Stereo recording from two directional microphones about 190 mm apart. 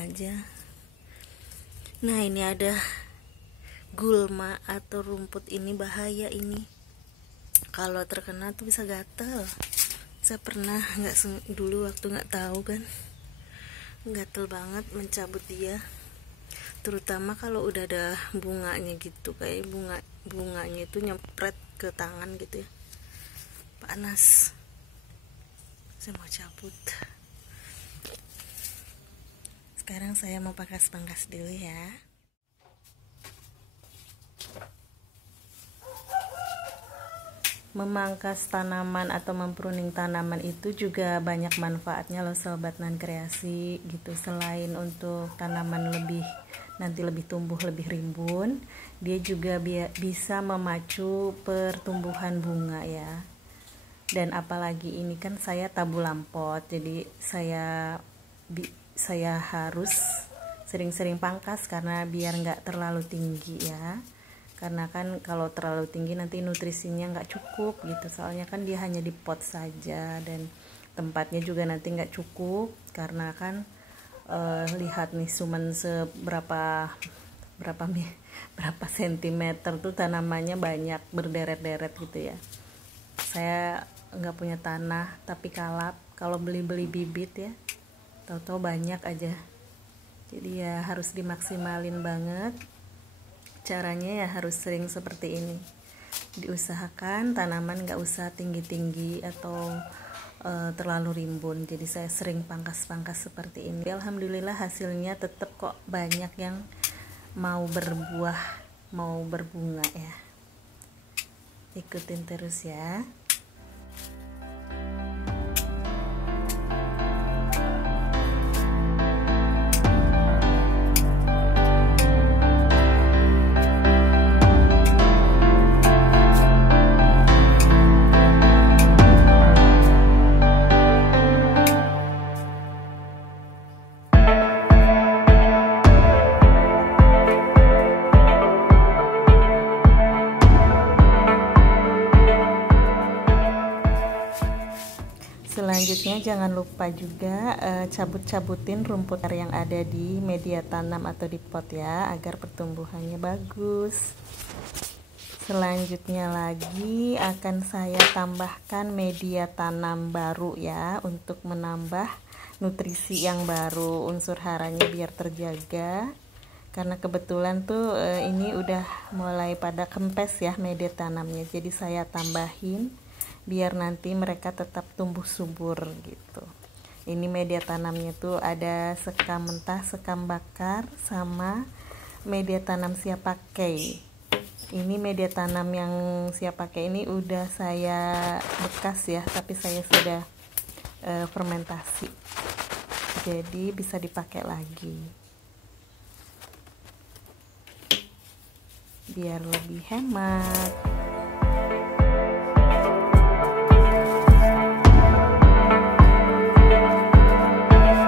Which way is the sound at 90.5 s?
10° right (ahead or behind).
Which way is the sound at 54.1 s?
10° right (ahead or behind).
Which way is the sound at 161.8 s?
5° right (ahead or behind).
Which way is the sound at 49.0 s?
10° right (ahead or behind).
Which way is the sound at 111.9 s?
15° right (ahead or behind).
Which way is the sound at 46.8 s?
10° right (ahead or behind).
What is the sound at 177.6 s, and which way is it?
A woman's voice, 5° right (ahead or behind).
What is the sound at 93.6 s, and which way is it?
A woman's voice, 15° right (ahead or behind).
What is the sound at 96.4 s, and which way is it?
A woman's voice, 10° right (ahead or behind).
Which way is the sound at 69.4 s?
10° right (ahead or behind).